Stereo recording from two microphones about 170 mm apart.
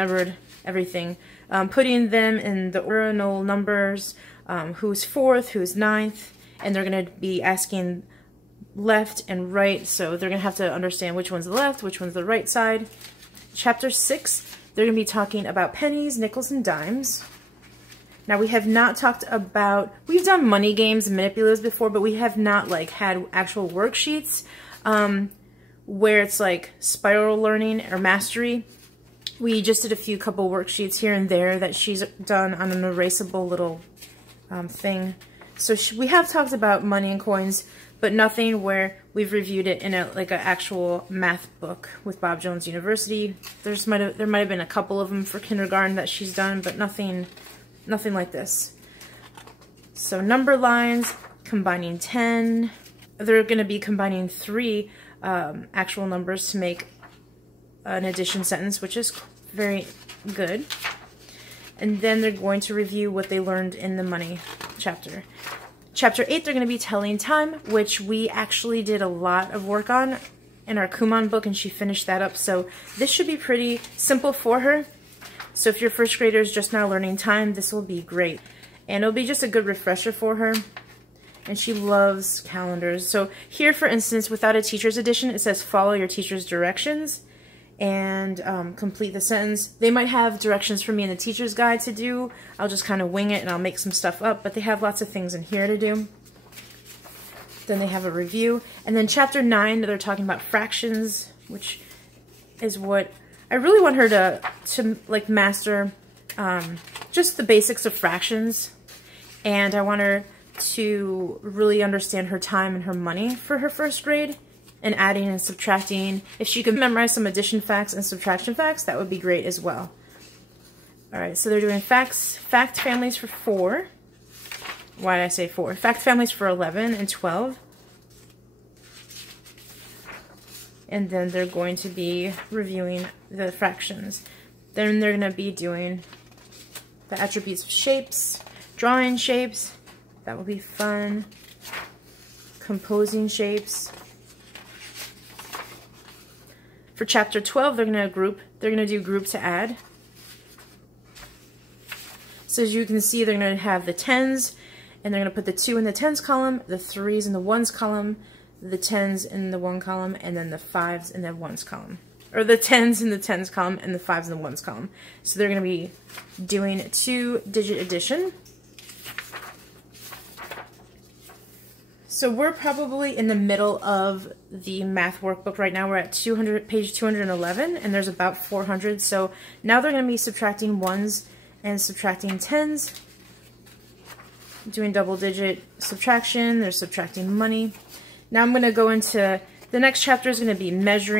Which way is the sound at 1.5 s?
5° left (ahead or behind).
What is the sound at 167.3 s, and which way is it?
Speech, 15° right (ahead or behind).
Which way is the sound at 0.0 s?
10° right (ahead or behind).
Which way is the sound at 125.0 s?
5° right (ahead or behind).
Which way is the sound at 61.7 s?
10° right (ahead or behind).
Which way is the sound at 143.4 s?
20° right (ahead or behind).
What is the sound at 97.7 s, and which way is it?
Speech, 25° right (ahead or behind).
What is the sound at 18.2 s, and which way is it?
Speech, 20° right (ahead or behind).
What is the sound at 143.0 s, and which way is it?
Speech, 20° right (ahead or behind).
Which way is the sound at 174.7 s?
5° right (ahead or behind).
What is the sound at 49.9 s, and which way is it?
A woman's voice, 10° right (ahead or behind).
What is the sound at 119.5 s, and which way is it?
Speech, 20° right (ahead or behind).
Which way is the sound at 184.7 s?
10° right (ahead or behind).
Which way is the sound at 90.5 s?
10° right (ahead or behind).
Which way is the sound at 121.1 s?
10° right (ahead or behind).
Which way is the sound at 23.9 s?
10° right (ahead or behind).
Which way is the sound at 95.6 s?
20° right (ahead or behind).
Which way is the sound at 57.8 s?
Centre (ahead or behind).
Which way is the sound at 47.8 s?
10° right (ahead or behind).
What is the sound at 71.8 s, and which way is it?
A woman's voice, 5° right (ahead or behind).